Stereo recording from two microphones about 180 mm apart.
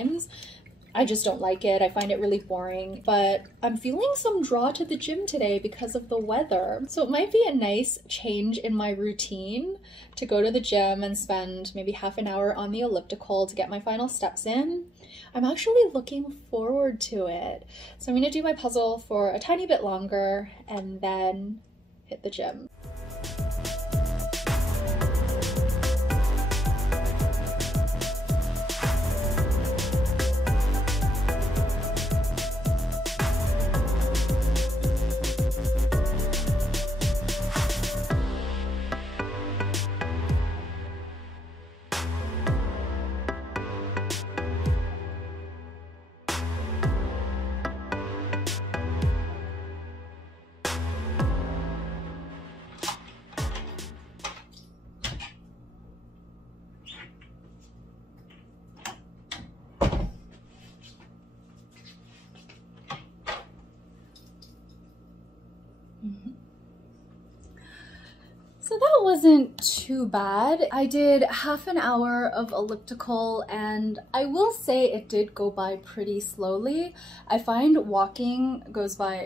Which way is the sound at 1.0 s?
5° left (ahead or behind).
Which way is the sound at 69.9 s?
5° left (ahead or behind).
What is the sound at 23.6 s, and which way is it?
Music, centre (ahead or behind).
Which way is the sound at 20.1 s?
30° left (ahead or behind).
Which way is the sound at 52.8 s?
Centre (ahead or behind).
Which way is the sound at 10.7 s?
Centre (ahead or behind).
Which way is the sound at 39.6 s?
Centre (ahead or behind).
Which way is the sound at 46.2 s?
Centre (ahead or behind).